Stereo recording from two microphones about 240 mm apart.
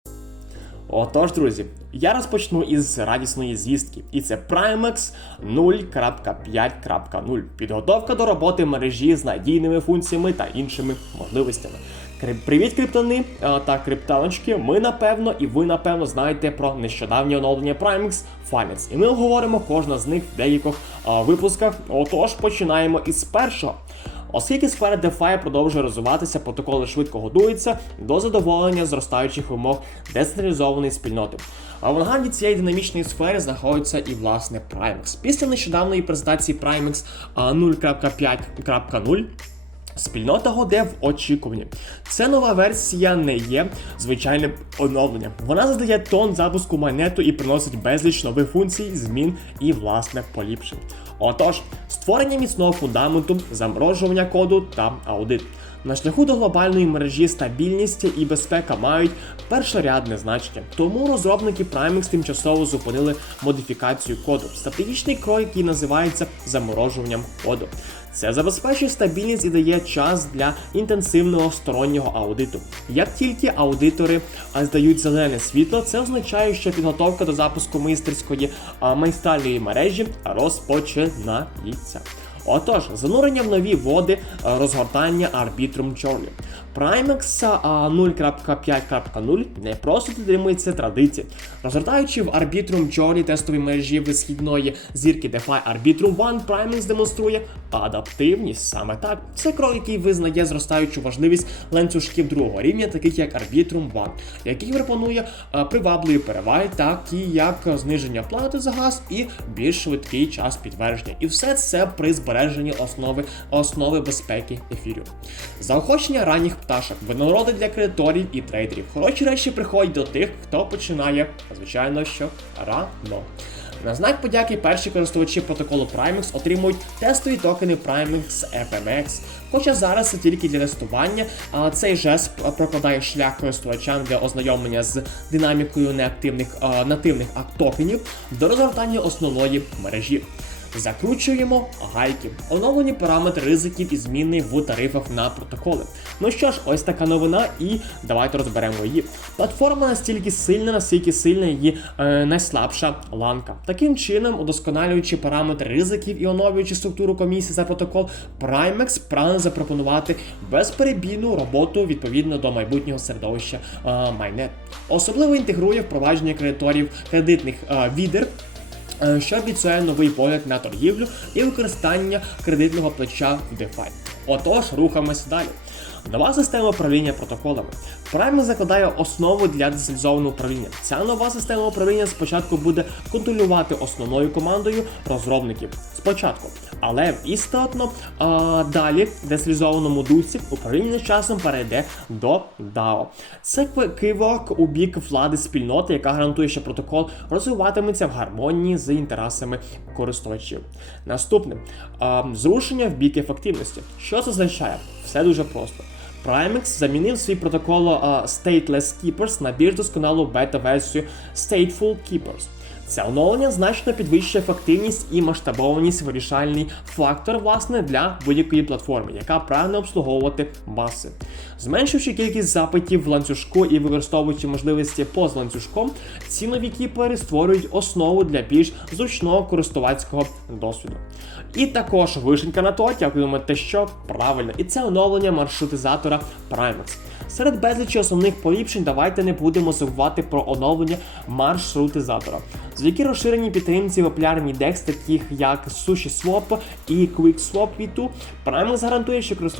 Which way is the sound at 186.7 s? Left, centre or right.
Right.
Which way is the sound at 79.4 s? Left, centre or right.
Right.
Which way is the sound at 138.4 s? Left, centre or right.
Right.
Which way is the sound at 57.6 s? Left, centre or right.
Right.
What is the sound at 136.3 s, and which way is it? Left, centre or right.
Speech, right.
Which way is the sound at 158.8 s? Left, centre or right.
Right.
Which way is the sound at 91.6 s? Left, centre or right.
Right.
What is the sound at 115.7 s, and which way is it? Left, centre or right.
Speech, right.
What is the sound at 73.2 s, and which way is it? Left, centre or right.
Speech, right.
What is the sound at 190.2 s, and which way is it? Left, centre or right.
Speech, right.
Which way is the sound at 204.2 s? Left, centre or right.
Right.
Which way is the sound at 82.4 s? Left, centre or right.
Right.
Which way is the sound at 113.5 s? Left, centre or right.
Right.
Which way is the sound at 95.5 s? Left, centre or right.
Right.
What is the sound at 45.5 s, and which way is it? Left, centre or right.
Speech, right.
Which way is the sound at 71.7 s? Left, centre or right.
Right.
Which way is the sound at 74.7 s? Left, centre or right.
Right.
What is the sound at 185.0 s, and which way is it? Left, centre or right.
Speech, right.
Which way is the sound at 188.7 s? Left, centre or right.
Right.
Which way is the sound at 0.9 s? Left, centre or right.
Right.